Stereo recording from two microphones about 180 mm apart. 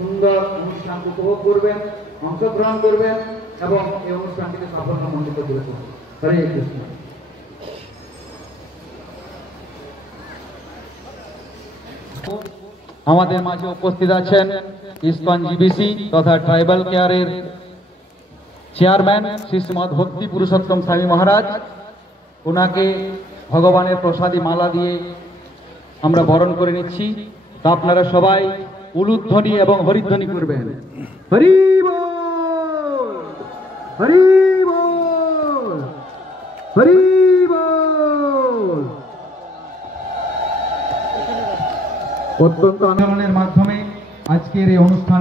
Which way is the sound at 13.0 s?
30° left (ahead or behind).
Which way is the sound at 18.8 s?
35° left (ahead or behind).